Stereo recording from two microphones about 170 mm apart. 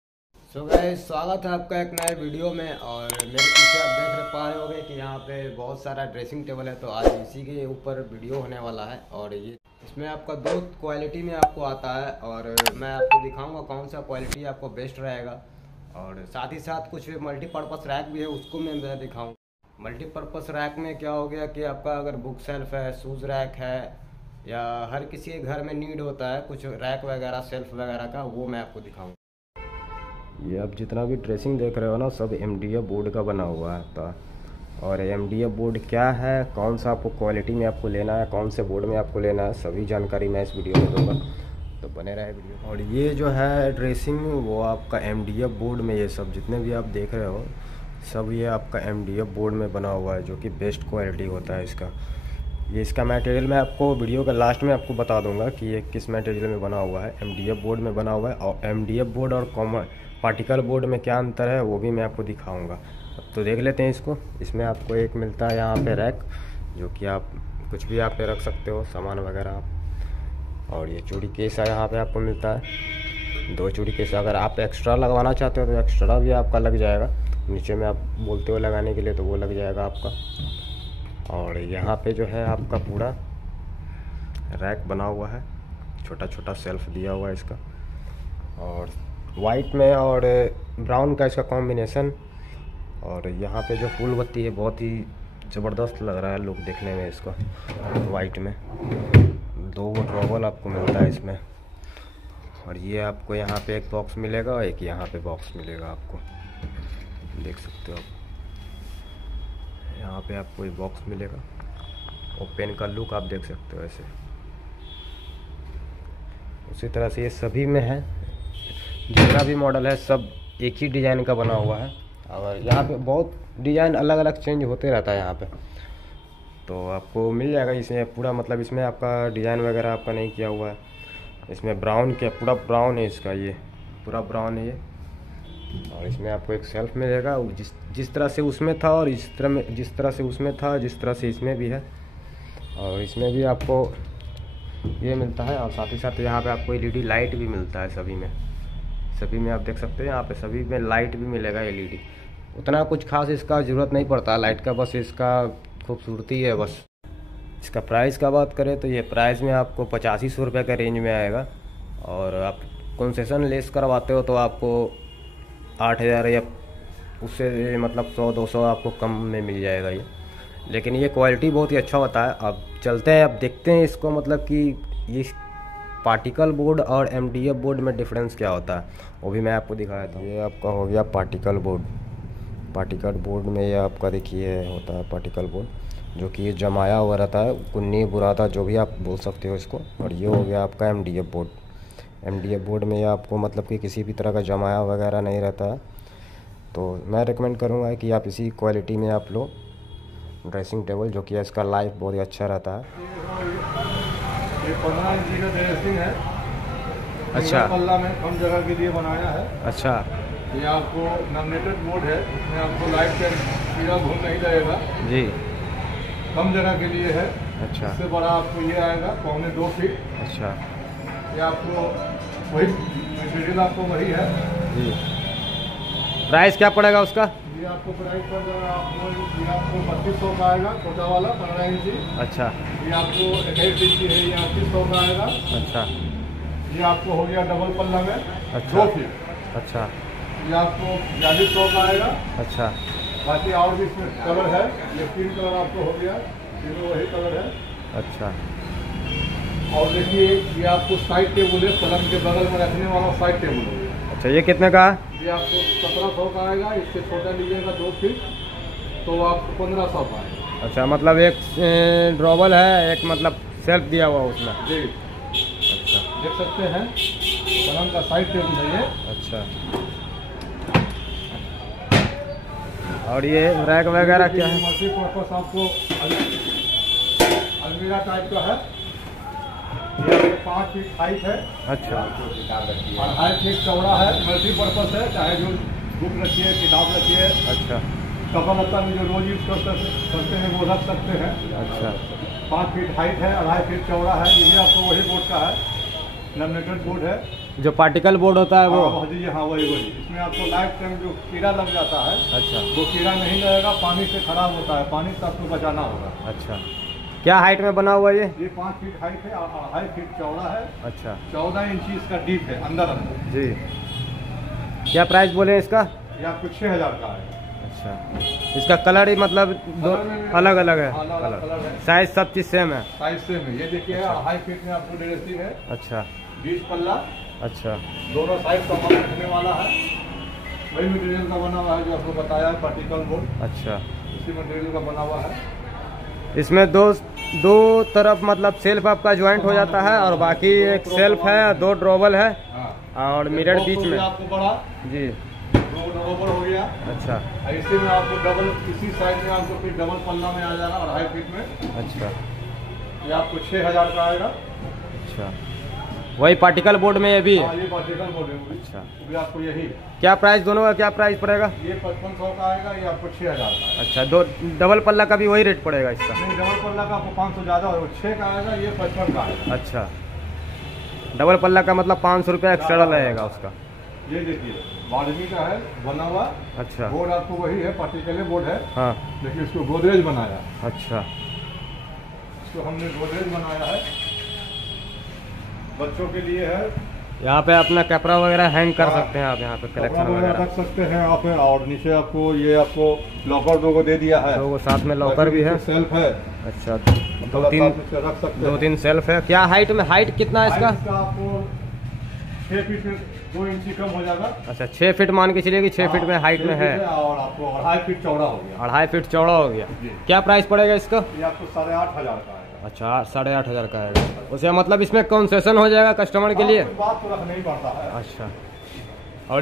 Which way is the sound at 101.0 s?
15° right (ahead or behind).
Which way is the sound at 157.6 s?
5° right (ahead or behind).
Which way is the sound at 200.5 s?
10° right (ahead or behind).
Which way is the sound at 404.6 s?
20° right (ahead or behind).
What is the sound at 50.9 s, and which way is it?
Speech, 5° left (ahead or behind).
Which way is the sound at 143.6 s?
10° right (ahead or behind).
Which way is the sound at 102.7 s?
15° right (ahead or behind).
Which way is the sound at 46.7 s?
5° left (ahead or behind).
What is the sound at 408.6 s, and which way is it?
A man's voice, 25° right (ahead or behind).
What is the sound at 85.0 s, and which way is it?
Speech, centre (ahead or behind).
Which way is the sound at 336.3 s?
20° right (ahead or behind).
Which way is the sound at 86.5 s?
15° right (ahead or behind).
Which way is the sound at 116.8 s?
15° right (ahead or behind).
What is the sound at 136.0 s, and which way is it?
Speech, 25° right (ahead or behind).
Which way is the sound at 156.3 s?
25° right (ahead or behind).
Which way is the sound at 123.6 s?
5° right (ahead or behind).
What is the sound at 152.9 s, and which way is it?
A man's voice, 30° right (ahead or behind).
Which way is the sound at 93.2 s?
15° right (ahead or behind).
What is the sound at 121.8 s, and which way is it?
A man's voice, 25° right (ahead or behind).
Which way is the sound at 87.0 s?
Centre (ahead or behind).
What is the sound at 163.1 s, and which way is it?
Speech, 5° right (ahead or behind).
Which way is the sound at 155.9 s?
5° right (ahead or behind).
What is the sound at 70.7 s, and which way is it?
Speech, 5° right (ahead or behind).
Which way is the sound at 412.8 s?
35° right (ahead or behind).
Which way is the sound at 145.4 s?
10° right (ahead or behind).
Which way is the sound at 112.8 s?
Centre (ahead or behind).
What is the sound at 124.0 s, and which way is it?
Speech, 25° right (ahead or behind).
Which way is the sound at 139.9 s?
15° right (ahead or behind).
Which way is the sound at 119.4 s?
Centre (ahead or behind).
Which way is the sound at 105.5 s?
5° right (ahead or behind).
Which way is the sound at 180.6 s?
15° left (ahead or behind).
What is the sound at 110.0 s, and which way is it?
Speech, 5° right (ahead or behind).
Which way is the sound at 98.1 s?
15° right (ahead or behind).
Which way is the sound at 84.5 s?
10° right (ahead or behind).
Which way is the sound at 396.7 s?
15° right (ahead or behind).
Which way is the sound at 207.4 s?
Centre (ahead or behind).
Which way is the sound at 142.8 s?
25° right (ahead or behind).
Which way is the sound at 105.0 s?
15° left (ahead or behind).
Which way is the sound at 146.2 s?
5° right (ahead or behind).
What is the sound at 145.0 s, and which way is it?
A man's voice, 20° right (ahead or behind).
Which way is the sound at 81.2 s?
5° right (ahead or behind).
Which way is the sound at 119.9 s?
15° right (ahead or behind).